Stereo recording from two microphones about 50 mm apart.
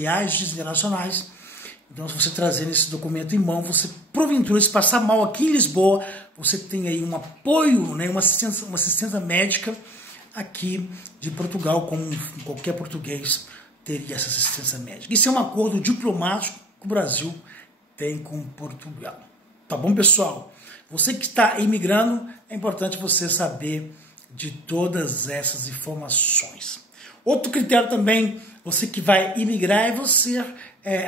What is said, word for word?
viagens internacionais. Então, se você trazendo esse documento em mão, você, porventura, se passar mal aqui em Lisboa, você tem aí um apoio, né, uma, assistência, uma assistência médica aqui de Portugal, como qualquer português teria essa assistência médica. Isso é um acordo diplomático que o Brasil tem com Portugal. Tá bom, pessoal? Você que está imigrando, é importante você saber de todas essas informações. Outro critério também, você que vai imigrar, é você... É,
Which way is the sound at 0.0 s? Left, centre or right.
Left.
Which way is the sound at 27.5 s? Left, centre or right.
Left.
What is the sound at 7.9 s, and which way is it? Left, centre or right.
A man's voice, left.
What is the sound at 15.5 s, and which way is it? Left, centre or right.
Speech, left.